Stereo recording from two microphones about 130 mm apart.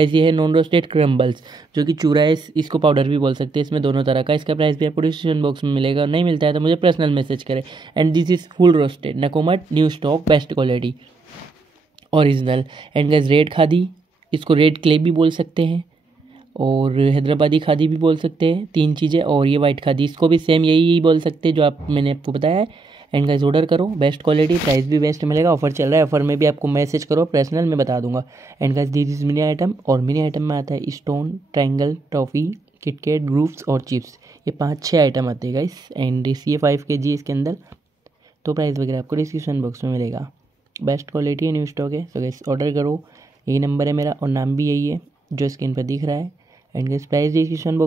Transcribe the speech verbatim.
ऐसी है non roasted crumbles जो कि चूरा है, इसको पाउडर भी बोल सकते हैं। इसमें दोनों तरह का, इसका प्राइस भी आपको डिस्क्रिप्शन बॉक्स में मिलेगा। नहीं मिलता है तो मुझे पर्सनल मैसेज करें। And this is full roasted नकोमट, new stock, best quality, original. And guys red khadi, इसको रेड क्ले भी बोल सकते हैं और हैदराबादी खादी भी बोल सकते हैं, तीन चीज़ें। और ये वाइट खादी, इसको भी सेम यही बोल सकते हैं जो आप मैंने आपको बताया है। एंड गाइस ऑर्डर करो, बेस्ट क्वालिटी, प्राइस भी बेस्ट मिलेगा। ऑफर चल रहा है, ऑफर में भी आपको मैसेज करो, पर्सनल में बता दूंगा। And guys this is mini item, और मिनी आइटम में आता है stone, triangle, toffee, KitKat, grooves और चिप्स। ये पाँच छः आइटम आते हैं गाइस। एंड ये फाइव के जी इसके अंदर, तो प्राइस वगैरह आपको डिस्क्रिप्शन बॉक्स में मिलेगा। बेस्ट क्वालिटी है, न्यू स्टॉक है। सो गाइस ऑर्डर करो, यही नंबर है मेरा और नाम भी यही है जो स्क्रीन पर दिख रहा है। And guys price description box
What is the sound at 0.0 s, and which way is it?
Speech, 40° right (ahead or behind).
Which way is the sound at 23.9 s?
40° right (ahead or behind).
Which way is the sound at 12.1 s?
40° right (ahead or behind).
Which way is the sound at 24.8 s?
25° right (ahead or behind).